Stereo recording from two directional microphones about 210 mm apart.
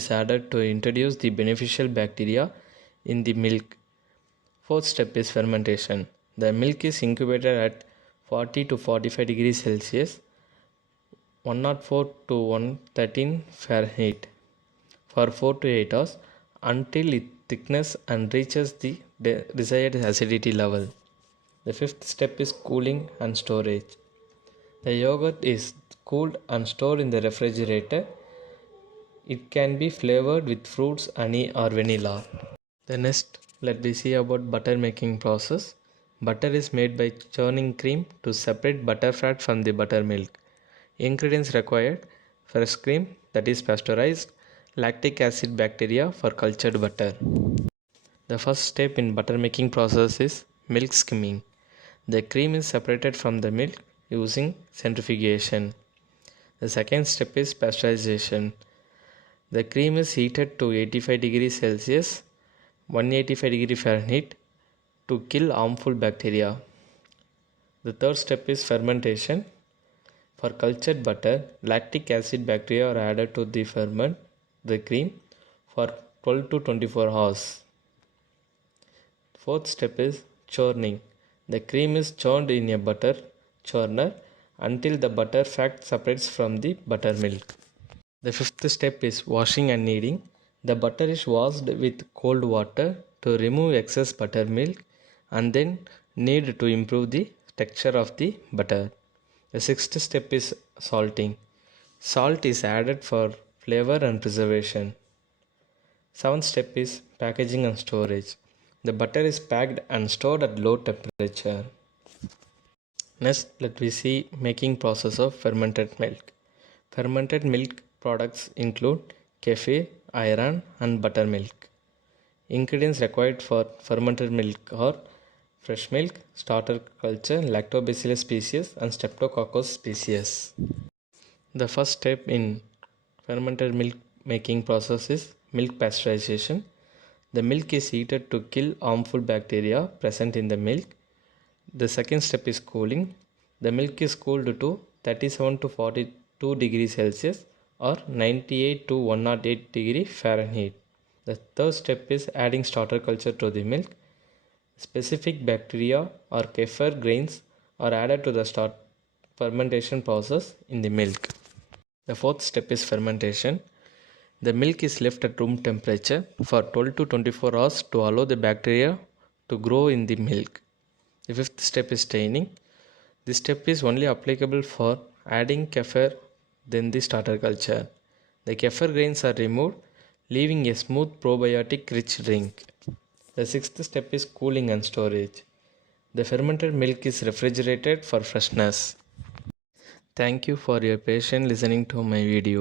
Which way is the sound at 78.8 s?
35° right (ahead or behind).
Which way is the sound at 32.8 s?
45° right (ahead or behind).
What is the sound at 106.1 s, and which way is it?
Speech, 40° right (ahead or behind).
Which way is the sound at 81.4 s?
40° right (ahead or behind).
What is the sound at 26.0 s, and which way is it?
Speech, 25° right (ahead or behind).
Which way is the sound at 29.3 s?
30° right (ahead or behind).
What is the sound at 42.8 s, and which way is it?
Speech, 45° right (ahead or behind).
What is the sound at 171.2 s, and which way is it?
A man's voice, 45° right (ahead or behind).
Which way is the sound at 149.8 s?
40° right (ahead or behind).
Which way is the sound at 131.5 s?
45° right (ahead or behind).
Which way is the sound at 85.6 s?
35° right (ahead or behind).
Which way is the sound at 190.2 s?
45° right (ahead or behind).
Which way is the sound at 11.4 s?
35° right (ahead or behind).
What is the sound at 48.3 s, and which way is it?
Speech, 45° right (ahead or behind).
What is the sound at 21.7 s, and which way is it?
Speech, 30° right (ahead or behind).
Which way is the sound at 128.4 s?
40° right (ahead or behind).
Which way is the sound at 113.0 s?
45° right (ahead or behind).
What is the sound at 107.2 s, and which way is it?
Speech, 35° right (ahead or behind).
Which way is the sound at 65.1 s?
40° right (ahead or behind).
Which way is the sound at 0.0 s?
40° right (ahead or behind).